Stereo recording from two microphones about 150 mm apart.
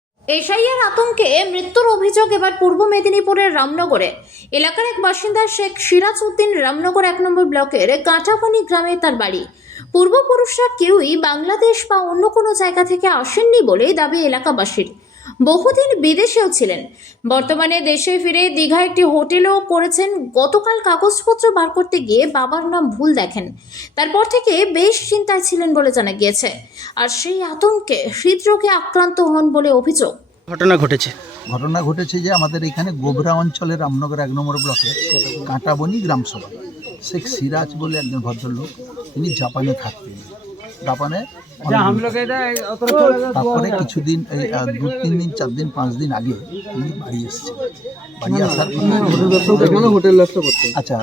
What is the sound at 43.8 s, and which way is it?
A man's voice, 35° left (ahead or behind).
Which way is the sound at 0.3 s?
15° left (ahead or behind).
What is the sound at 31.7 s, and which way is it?
A man's voice, 35° left (ahead or behind).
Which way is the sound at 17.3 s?
20° left (ahead or behind).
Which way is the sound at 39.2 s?
30° left (ahead or behind).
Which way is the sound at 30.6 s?
Centre (ahead or behind).